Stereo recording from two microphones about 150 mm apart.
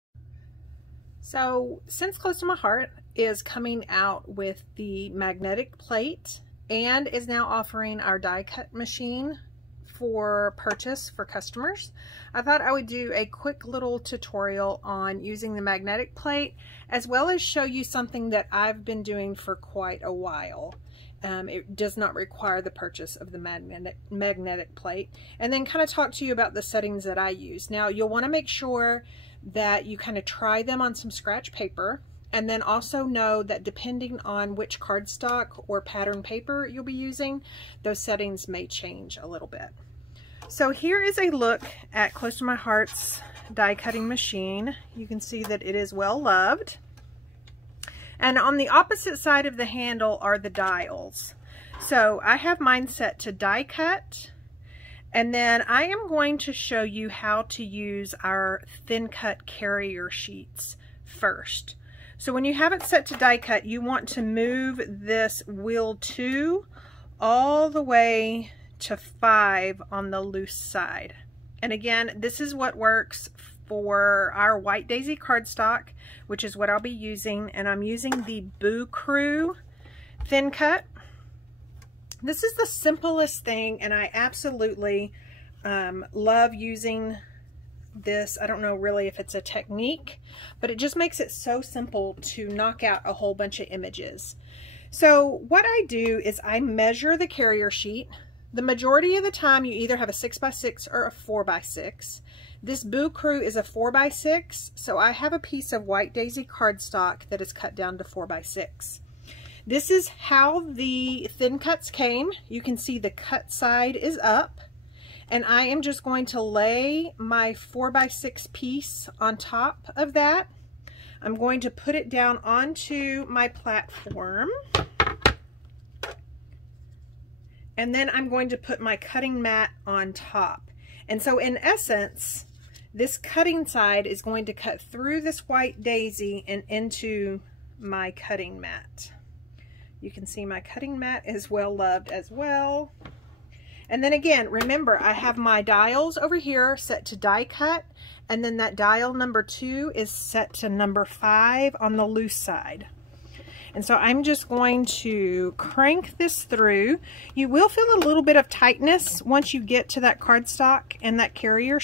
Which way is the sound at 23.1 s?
35° left (ahead or behind).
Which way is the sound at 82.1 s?
20° left (ahead or behind).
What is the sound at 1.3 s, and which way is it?
A woman's voice, 30° left (ahead or behind).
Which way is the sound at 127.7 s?
70° left (ahead or behind).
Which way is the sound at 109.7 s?
45° left (ahead or behind).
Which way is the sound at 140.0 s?
80° left.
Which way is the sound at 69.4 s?
5° left (ahead or behind).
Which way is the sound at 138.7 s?
70° left (ahead or behind).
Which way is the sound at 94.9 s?
55° left (ahead or behind).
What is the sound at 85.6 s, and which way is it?
Speech, 75° left (ahead or behind).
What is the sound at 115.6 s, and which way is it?
Speech, 35° left (ahead or behind).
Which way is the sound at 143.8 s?
70° left (ahead or behind).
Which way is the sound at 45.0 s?
20° left (ahead or behind).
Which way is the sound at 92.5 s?
65° left (ahead or behind).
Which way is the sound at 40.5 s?
20° left (ahead or behind).